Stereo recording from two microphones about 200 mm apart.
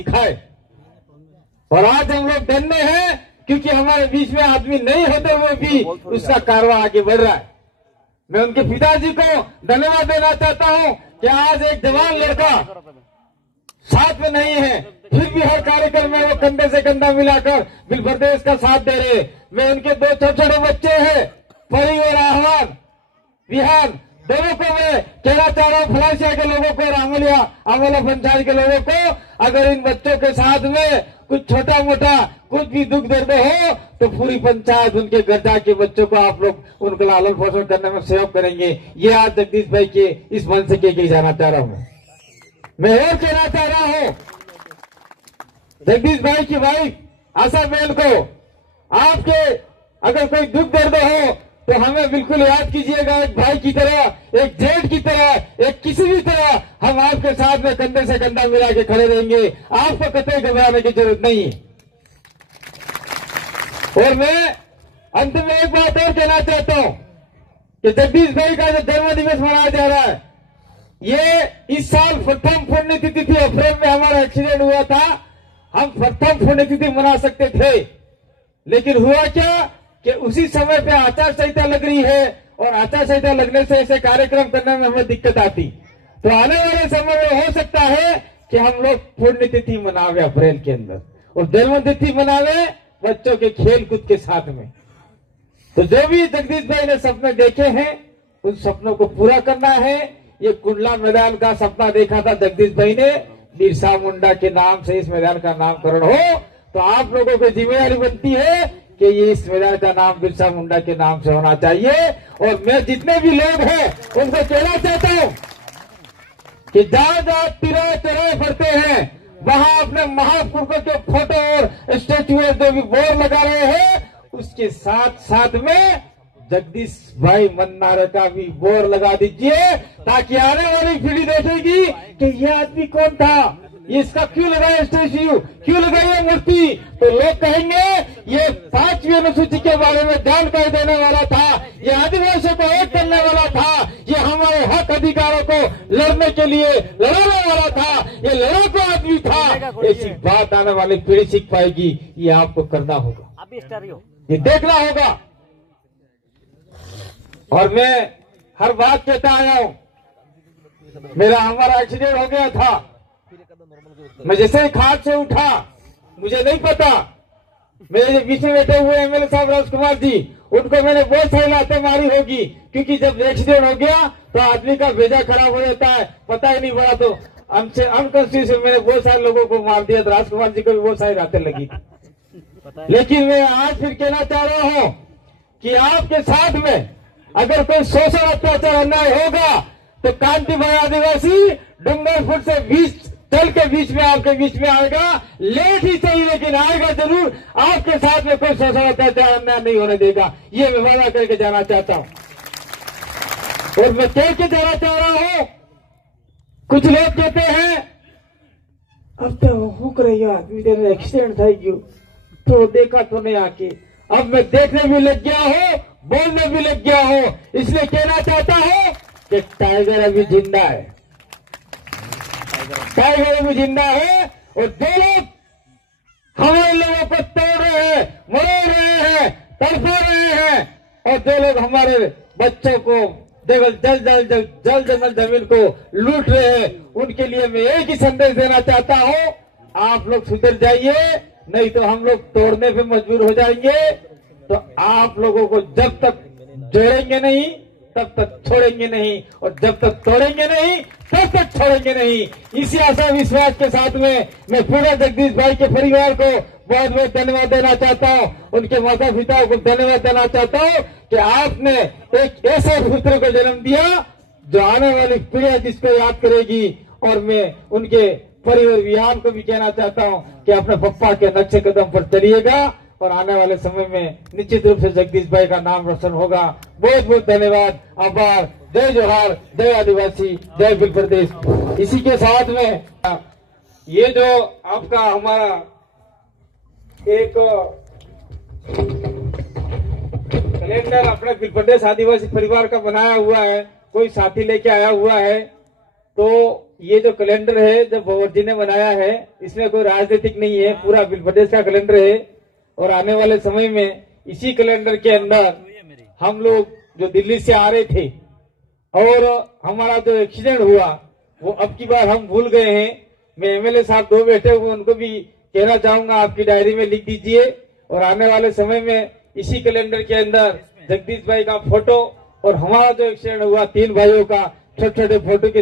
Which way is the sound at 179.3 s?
40° left (ahead or behind).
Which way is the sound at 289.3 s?
50° left (ahead or behind).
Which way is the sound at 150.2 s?
50° left (ahead or behind).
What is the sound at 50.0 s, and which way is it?
A man's voice, 40° left (ahead or behind).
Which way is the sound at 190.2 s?
50° left (ahead or behind).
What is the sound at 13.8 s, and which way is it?
Speech, 50° left (ahead or behind).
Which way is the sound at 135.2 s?
45° left (ahead or behind).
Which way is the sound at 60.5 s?
40° left (ahead or behind).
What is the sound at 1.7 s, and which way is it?
A man's voice, 50° left (ahead or behind).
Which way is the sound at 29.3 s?
55° left (ahead or behind).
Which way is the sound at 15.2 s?
55° left (ahead or behind).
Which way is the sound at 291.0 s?
50° left (ahead or behind).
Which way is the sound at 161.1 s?
45° left (ahead or behind).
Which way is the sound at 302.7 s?
45° left (ahead or behind).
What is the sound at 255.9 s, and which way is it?
Speech, 50° left (ahead or behind).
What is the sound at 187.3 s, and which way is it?
A man's voice, 35° left (ahead or behind).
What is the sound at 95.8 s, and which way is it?
Speech, 45° left (ahead or behind).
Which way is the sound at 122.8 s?
50° left (ahead or behind).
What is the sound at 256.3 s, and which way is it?
Speech, 35° left (ahead or behind).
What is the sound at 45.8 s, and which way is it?
Music, 45° left (ahead or behind).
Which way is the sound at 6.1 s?
40° left (ahead or behind).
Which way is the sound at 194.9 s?
50° left (ahead or behind).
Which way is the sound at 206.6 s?
45° left (ahead or behind).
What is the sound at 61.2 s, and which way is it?
A man's voice, 50° left (ahead or behind).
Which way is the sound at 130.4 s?
40° left (ahead or behind).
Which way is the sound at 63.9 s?
40° left (ahead or behind).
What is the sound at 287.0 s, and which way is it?
A man's voice, 50° left (ahead or behind).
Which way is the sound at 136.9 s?
40° left (ahead or behind).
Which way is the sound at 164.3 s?
50° left (ahead or behind).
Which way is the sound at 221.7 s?
45° right (ahead or behind).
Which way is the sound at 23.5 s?
50° left (ahead or behind).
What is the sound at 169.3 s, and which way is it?
A man's voice, 50° left (ahead or behind).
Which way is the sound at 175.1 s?
50° left (ahead or behind).